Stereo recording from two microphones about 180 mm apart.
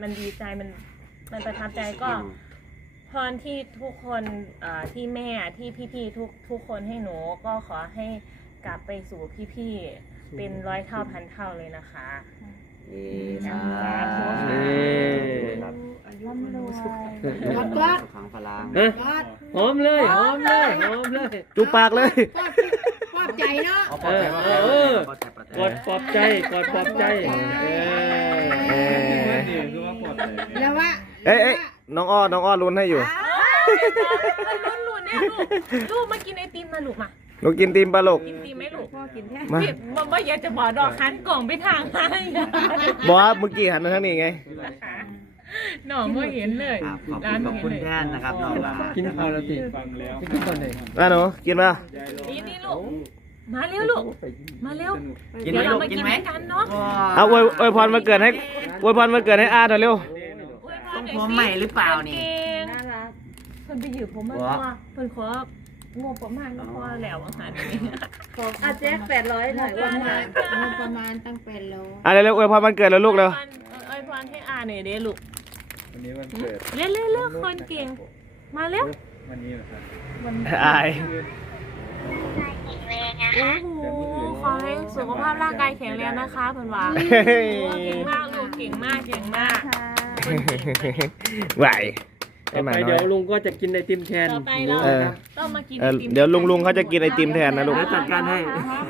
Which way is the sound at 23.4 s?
60° left (ahead or behind).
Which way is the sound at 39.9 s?
10° right (ahead or behind).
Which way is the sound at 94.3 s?
30° right (ahead or behind).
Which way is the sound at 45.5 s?
Centre (ahead or behind).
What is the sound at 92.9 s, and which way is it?
Speech, 45° left (ahead or behind).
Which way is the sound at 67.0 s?
Centre (ahead or behind).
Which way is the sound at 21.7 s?
15° left (ahead or behind).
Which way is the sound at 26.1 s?
55° left (ahead or behind).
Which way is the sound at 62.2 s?
Centre (ahead or behind).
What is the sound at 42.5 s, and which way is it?
Speech, 60° left (ahead or behind).